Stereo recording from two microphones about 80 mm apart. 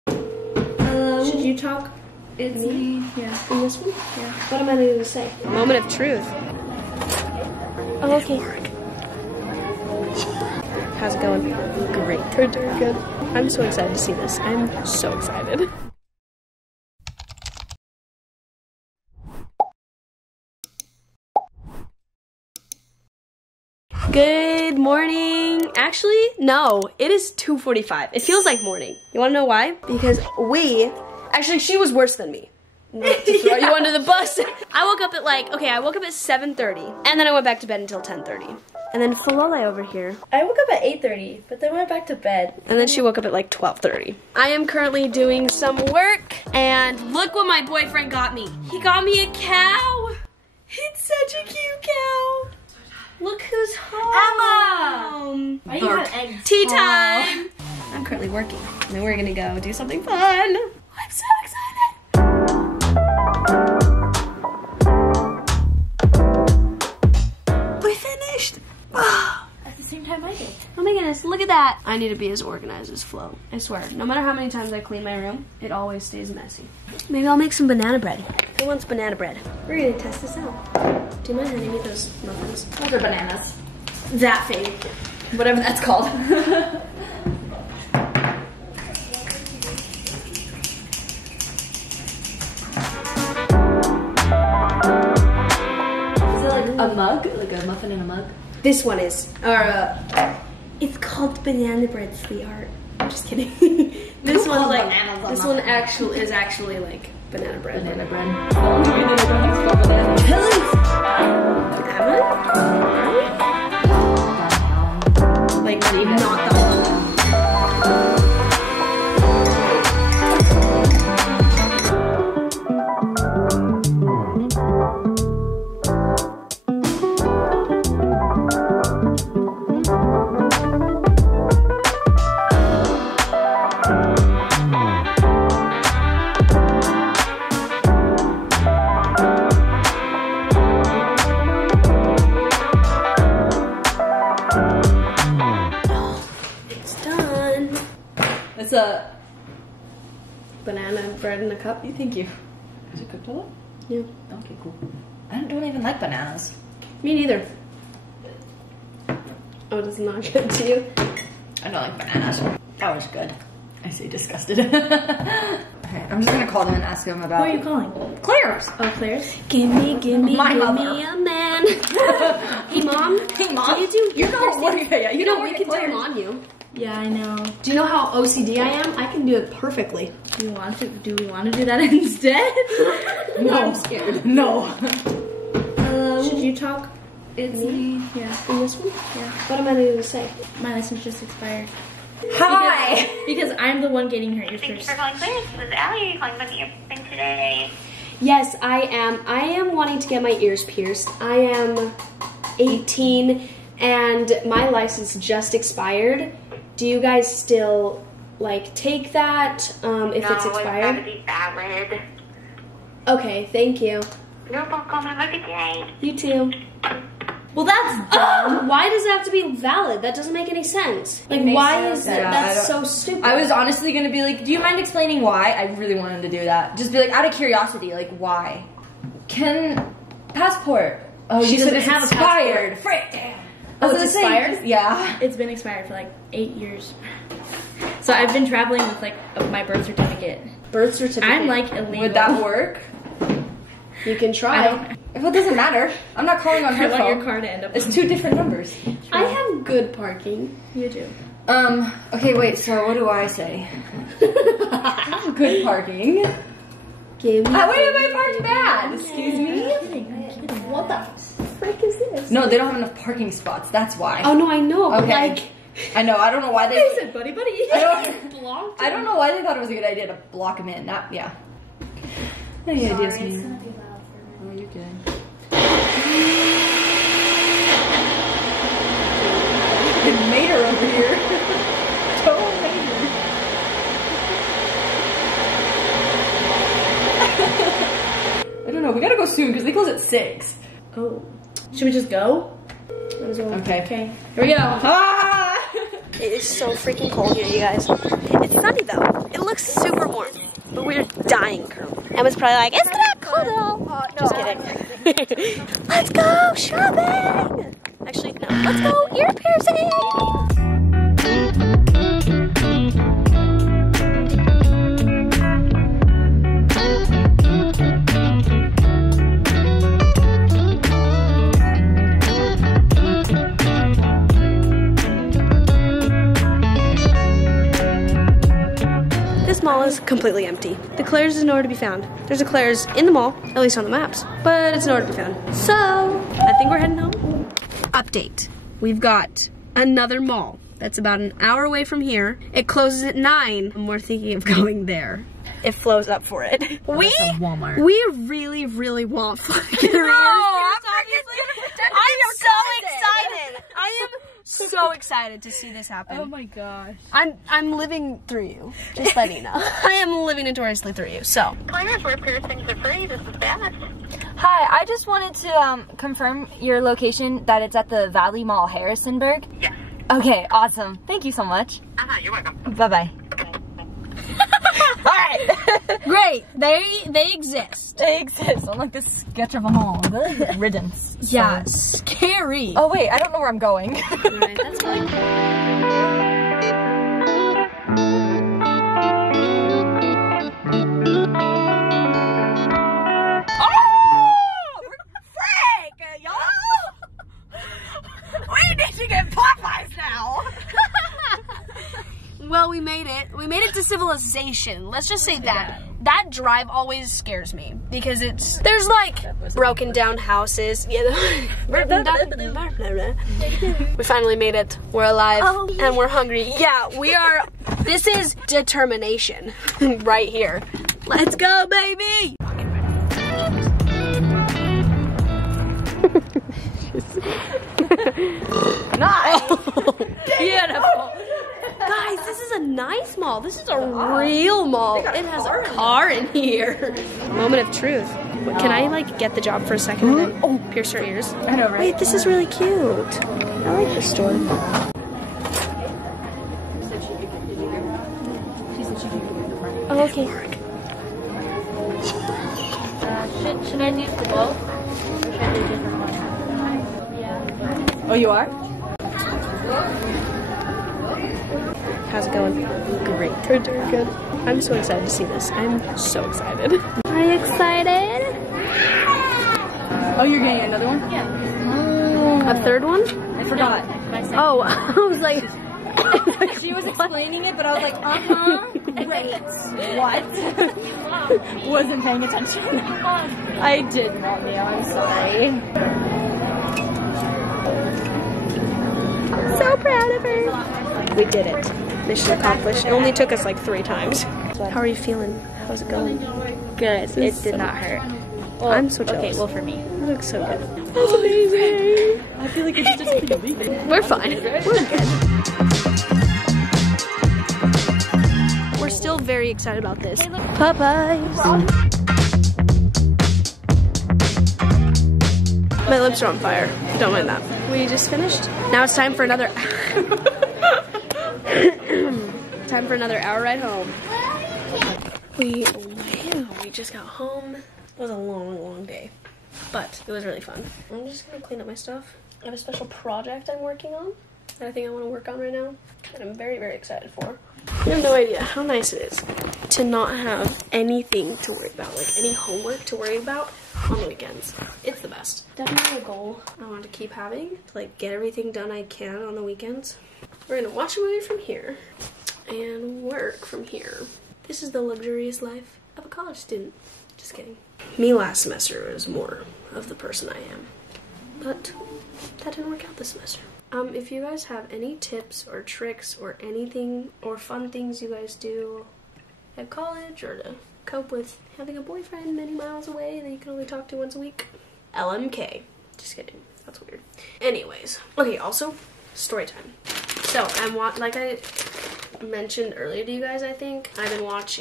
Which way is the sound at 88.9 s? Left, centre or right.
Right.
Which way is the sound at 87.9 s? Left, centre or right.
Left.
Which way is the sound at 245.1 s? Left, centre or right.
Left.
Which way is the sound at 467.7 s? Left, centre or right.
Centre.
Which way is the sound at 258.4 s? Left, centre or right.
Left.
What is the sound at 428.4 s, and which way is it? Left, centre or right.
A woman's voice, left.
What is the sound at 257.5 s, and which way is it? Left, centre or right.
A woman's voice, left.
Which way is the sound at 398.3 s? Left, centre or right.
Right.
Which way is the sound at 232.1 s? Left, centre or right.
Left.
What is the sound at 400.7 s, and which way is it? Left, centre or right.
Vehicle, left.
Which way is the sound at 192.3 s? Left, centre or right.
Left.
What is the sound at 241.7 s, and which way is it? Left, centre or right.
A woman's voice, left.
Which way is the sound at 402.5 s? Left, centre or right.
Left.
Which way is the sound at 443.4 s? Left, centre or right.
Left.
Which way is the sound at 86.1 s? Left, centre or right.
Left.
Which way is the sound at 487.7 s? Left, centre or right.
Left.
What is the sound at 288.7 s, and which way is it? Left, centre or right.
Music, left.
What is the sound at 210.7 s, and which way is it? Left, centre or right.
A woman's voice, right.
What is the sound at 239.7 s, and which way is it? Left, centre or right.
A woman's voice, right.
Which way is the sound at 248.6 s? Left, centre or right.
Right.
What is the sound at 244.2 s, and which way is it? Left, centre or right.
A woman's voice, centre.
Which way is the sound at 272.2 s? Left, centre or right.
Left.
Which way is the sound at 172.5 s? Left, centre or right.
Right.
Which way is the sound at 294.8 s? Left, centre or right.
Left.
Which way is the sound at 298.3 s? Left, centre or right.
Centre.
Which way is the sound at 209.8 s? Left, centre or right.
Centre.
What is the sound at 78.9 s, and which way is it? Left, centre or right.
Speech, centre.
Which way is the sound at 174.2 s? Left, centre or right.
Left.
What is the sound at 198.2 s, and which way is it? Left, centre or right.
Speech, centre.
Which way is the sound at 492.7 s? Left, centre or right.
Centre.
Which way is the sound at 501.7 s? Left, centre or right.
Left.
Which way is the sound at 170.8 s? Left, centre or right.
Centre.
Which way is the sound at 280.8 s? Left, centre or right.
Right.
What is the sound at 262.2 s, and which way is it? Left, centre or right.
A woman's voice, left.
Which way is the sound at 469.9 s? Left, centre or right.
Left.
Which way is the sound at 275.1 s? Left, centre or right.
Right.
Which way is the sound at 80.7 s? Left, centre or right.
Left.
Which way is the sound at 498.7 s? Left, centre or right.
Centre.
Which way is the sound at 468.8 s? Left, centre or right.
Left.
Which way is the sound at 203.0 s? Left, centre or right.
Right.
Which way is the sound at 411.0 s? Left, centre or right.
Centre.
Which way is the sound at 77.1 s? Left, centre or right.
Left.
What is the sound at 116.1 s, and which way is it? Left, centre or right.
A woman's voice, centre.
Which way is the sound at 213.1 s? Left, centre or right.
Right.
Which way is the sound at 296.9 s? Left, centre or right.
Right.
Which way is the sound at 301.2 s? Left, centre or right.
Centre.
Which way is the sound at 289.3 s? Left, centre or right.
Left.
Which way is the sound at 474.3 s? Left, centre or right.
Left.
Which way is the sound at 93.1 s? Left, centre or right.
Centre.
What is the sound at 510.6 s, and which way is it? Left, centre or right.
Speech, centre.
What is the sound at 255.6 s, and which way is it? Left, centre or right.
A woman's voice, left.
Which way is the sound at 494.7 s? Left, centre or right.
Centre.